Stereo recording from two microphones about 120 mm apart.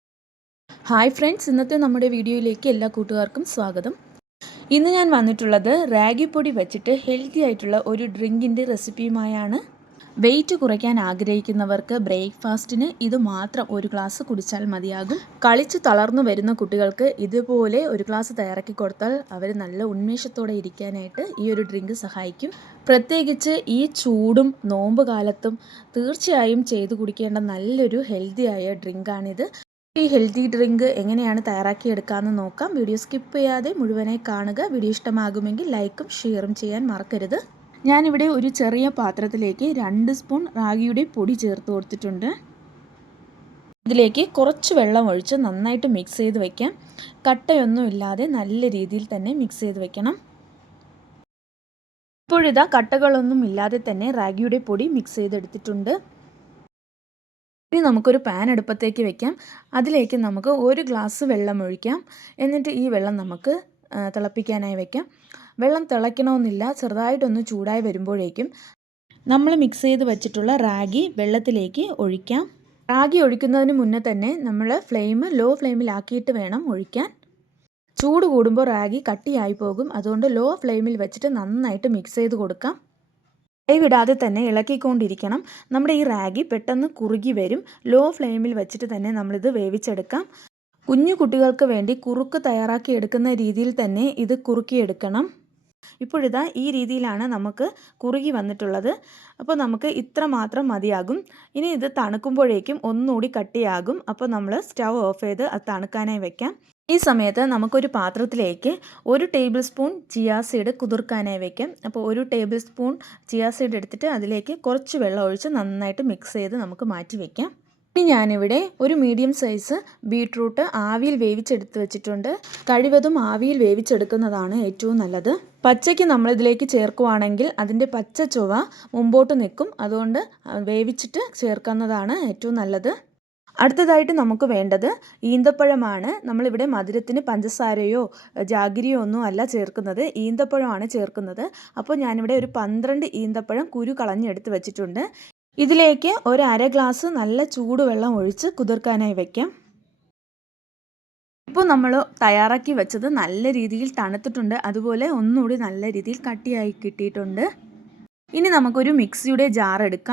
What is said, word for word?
Hi friends, ഇന്നത്തെ നമ്മുടെ വീഡിയോയിലേക്ക് എല്ലാ കൂട്ടുകാർക്കും സ്വാഗതം. ഇന്ന് ഞാൻ വന്നിട്ടുള്ളത് റാഗി പൊടി വെച്ചിട്ട് ഹെൽത്തി ആയിട്ടുള്ള ഒരു ഡ്രിങ്കിൻ്റെ റെസിപ്പിയുമായാണ്. വെയിറ്റ് കുറയ്ക്കാൻ ആഗ്രഹിക്കുന്നവർക്ക് ബ്രേക്ക്ഫാസ്റ്റിന് ഇത് മാത്രം ഒരു ഗ്ലാസ് കുടിച്ചാൽ മതിയാകും. കളിച്ച് തളർന്നു വരുന്ന കുട്ടികൾക്ക് ഇതുപോലെ ഒരു ഗ്ലാസ് തയ്യാറാക്കി കൊടുത്താൽ അവർ നല്ല ഉന്മേഷത്തോടെ ഇരിക്കാനായിട്ട് ഈ ഒരു ഡ്രിങ്ക് സഹായിക്കും. പ്രത്യേകിച്ച് ഈ ചൂടും നോമ്പ് കാലത്തും തീർച്ചയായും ചെയ്തു കുടിക്കേണ്ട നല്ലൊരു ഹെൽത്തിയായ ഡ്രിങ്കാണിത്. ഈ ഹെൽത്തി ഡ്രിങ്ക് എങ്ങനെയാണ് തയ്യാറാക്കിയെടുക്കാമെന്ന് നോക്കാം. വീഡിയോ സ്കിപ്പ് ചെയ്യാതെ മുഴുവനായി കാണുക. വീഡിയോ ഇഷ്ടമാകുമെങ്കിൽ ലൈക്കും ഷെയറും ചെയ്യാൻ മറക്കരുത്. ഞാനിവിടെ ഒരു ചെറിയ പാത്രത്തിലേക്ക് രണ്ട് സ്പൂൺ റാഗിയുടെ പൊടി ചേർത്ത് കൊടുത്തിട്ടുണ്ട്. ഇതിലേക്ക് കുറച്ച് വെള്ളം ഒഴിച്ച് നന്നായിട്ട് മിക്സ് ചെയ്ത് വയ്ക്കാം. കട്ടയൊന്നും ഇല്ലാതെ നല്ല രീതിയിൽ തന്നെ മിക്സ് ചെയ്ത് വയ്ക്കണം. ഇപ്പോഴിതാ കട്ടകളൊന്നും ഇല്ലാതെ തന്നെ റാഗിയുടെ പൊടി മിക്സ് ചെയ്തെടുത്തിട്ടുണ്ട്. ഇനി നമുക്കൊരു പാൻ അടുപ്പത്തേക്ക് വെക്കാം. അതിലേക്ക് നമുക്ക് ഒരു ഗ്ലാസ് വെള്ളം ഒഴിക്കാം. എന്നിട്ട് ഈ വെള്ളം നമുക്ക് തിളപ്പിക്കാനായി വെക്കാം. വെള്ളം തിളയ്ക്കണമെന്നില്ല, ചെറുതായിട്ടൊന്ന് ചൂടായി വരുമ്പോഴേക്കും നമ്മൾ മിക്സ് ചെയ്ത് വെച്ചിട്ടുള്ള റാഗി വെള്ളത്തിലേക്ക് ഒഴിക്കാം. റാഗി ഒഴിക്കുന്നതിന് മുന്നേ തന്നെ നമ്മൾ ഫ്ലെയിം ലോ ഫ്ലെയിമിലാക്കിയിട്ട് വേണം ഒഴിക്കാൻ. ചൂട് കൂടുമ്പോൾ റാഗി കട്ടിയായി പോകും. അതുകൊണ്ട് ലോ ഫ്ലെയിമിൽ വെച്ചിട്ട് നന്നായിട്ട് മിക്സ് ചെയ്ത് കൊടുക്കാം. കൈവിടാതെ തന്നെ ഇളക്കിക്കൊണ്ടിരിക്കണം. നമ്മുടെ ഈ റാഗി പെട്ടെന്ന് കുറുകി വരും. ലോ ഫ്ലെയിമിൽ വെച്ചിട്ട് തന്നെ നമ്മളിത് വേവിച്ചെടുക്കാം. കുഞ്ഞു കുട്ടികൾക്ക് വേണ്ടി കുറുക്ക് തയ്യാറാക്കി എടുക്കുന്ന രീതിയിൽ തന്നെ ഇത് കുറുക്കിയെടുക്കണം. ഇപ്പോഴിതാ ഈ രീതിയിലാണ് നമുക്ക് കുറുകി വന്നിട്ടുള്ളത്. അപ്പോൾ നമുക്ക് ഇത്ര മാത്രം മതിയാകും. ഇനി ഇത് തണുക്കുമ്പോഴേക്കും ഒന്നുകൂടി കട്ടിയാകും. അപ്പോൾ നമ്മൾ സ്റ്റവ് ഓഫ് ചെയ്ത് അത് തണുക്കാനായി വെക്കാം. ഈ സമയത്ത് നമുക്കൊരു പാത്രത്തിലേക്ക് ഒരു ടേബിൾ സ്പൂൺ ചിയാ സീഡ് കുതിർക്കാനായി വയ്ക്കാം. അപ്പോൾ ഒരു ടേബിൾ സ്പൂൺ ചിയാ സീഡ് എടുത്തിട്ട് അതിലേക്ക് കുറച്ച് വെള്ളം ഒഴിച്ച് നന്നായിട്ട് മിക്സ് ചെയ്ത് നമുക്ക് മാറ്റി വയ്ക്കാം. ഇനി ഞാനിവിടെ ഒരു മീഡിയം സൈസ് ബീട്രൂട്ട് ആവിയിൽ വേവിച്ചെടുത്ത് വെച്ചിട്ടുണ്ട്. കഴിവതും ആവിയിൽ വേവിച്ചെടുക്കുന്നതാണ് ഏറ്റവും നല്ലത്. പച്ചയ്ക്ക് നമ്മളിതിലേക്ക് ചേർക്കുവാണെങ്കിൽ അതിൻ്റെ പച്ച ചുവ മുമ്പോട്ട് നിൽക്കും. അതുകൊണ്ട് വേവിച്ചിട്ട് ചേർക്കുന്നതാണ് ഏറ്റവും നല്ലത്. അടുത്തതായിട്ട് നമുക്ക് വേണ്ടത് ഈന്തപ്പഴമാണ്. നമ്മളിവിടെ മധുരത്തിന് പഞ്ചസാരയോ ജാഗരിയോ ഒന്നും അല്ല ചേർക്കുന്നത്, ഈന്തപ്പഴമാണ് ചേർക്കുന്നത്. അപ്പോൾ ഞാനിവിടെ ഒരു പന്ത്രണ്ട് ഈന്തപ്പഴം കുരു കളഞ്ഞെടുത്ത് വെച്ചിട്ടുണ്ട്. ഇതിലേക്ക് ഒരു അര ഗ്ലാസ് നല്ല ചൂടുവെള്ളം ഒഴിച്ച് കുതിർക്കാനായി വയ്ക്കാം. ഇപ്പോൾ നമ്മൾ തയ്യാറാക്കി വെച്ചത് നല്ല രീതിയിൽ തണുത്തിട്ടുണ്ട്. അതുപോലെ ഒന്നുകൂടി നല്ല രീതിയിൽ കട്ടിയായി കിട്ടിയിട്ടുണ്ട്. ഇനി നമുക്കൊരു മിക്സിയുടെ ജാർ എടുക്കാം.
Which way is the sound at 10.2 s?
30° right (ahead or behind).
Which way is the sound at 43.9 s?
50° right (ahead or behind).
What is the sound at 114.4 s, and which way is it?
A woman's voice, 20° right (ahead or behind).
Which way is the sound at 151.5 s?
25° right (ahead or behind).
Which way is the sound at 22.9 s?
35° right (ahead or behind).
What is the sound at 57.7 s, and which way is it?
Speech, 25° right (ahead or behind).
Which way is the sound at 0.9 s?
35° right (ahead or behind).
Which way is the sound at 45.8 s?
45° right (ahead or behind).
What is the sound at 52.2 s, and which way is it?
Speech, 35° right (ahead or behind).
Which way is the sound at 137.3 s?
30° right (ahead or behind).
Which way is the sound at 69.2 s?
50° right (ahead or behind).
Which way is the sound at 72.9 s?
35° right (ahead or behind).